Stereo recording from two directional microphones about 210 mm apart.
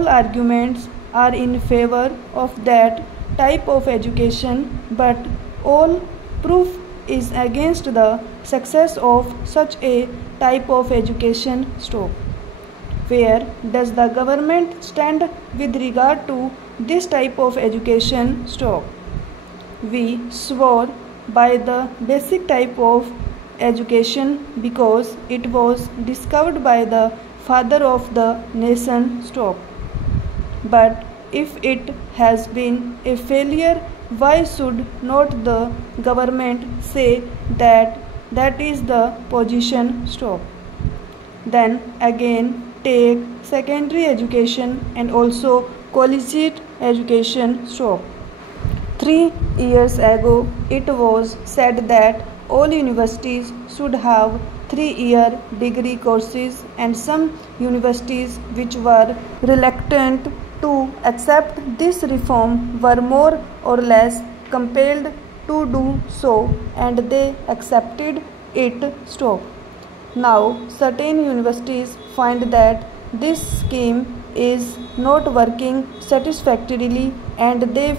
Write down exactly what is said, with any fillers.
Arguments are in favor of that type of education, but all proof is against the success of such a type of education. Stop. Where does the government stand with regard to this type of education? Stop. We swore by the basic type of education because it was discovered by the father of the nation. Stop. But if it has been a failure, why should not the government say that that is the position? Stop. Then again take secondary education and also collegiate education. Stop. Three years ago it was said that all universities should have three-year degree courses, and some universities which were reluctant to accept this reform were more or less compelled to do so, and they accepted it. Stop. Now certain universities find that this scheme is not working satisfactorily and they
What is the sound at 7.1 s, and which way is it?
A woman's voice, 35° right (ahead or behind).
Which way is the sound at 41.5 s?
30° right (ahead or behind).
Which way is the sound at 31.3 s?
30° right (ahead or behind).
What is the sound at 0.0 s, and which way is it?
A woman's voice, 30° right (ahead or behind).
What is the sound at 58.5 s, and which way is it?
A woman's voice, 30° right (ahead or behind).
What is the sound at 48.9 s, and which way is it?
A woman's voice, 25° right (ahead or behind).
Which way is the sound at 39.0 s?
30° right (ahead or behind).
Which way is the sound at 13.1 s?
30° right (ahead or behind).